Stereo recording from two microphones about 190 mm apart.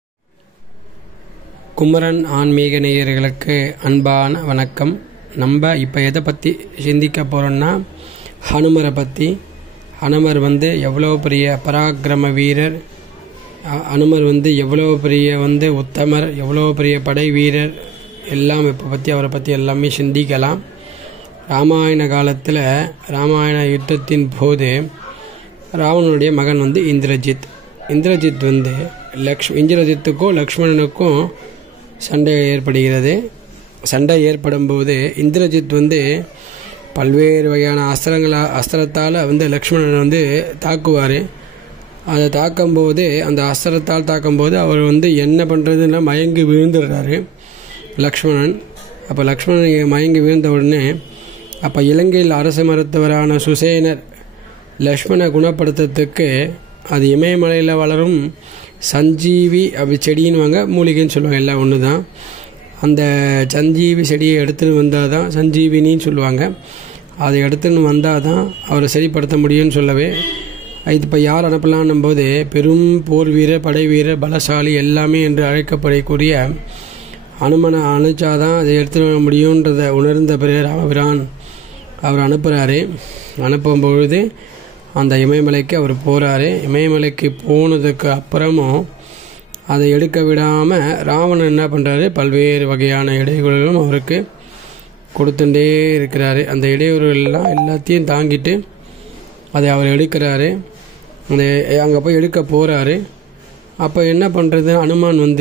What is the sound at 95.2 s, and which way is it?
Speech, 45° right (ahead or behind).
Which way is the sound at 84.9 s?
45° right (ahead or behind).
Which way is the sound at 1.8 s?
45° right (ahead or behind).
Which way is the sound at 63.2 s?
45° right (ahead or behind).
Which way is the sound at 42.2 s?
45° right (ahead or behind).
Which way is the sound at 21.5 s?
40° right (ahead or behind).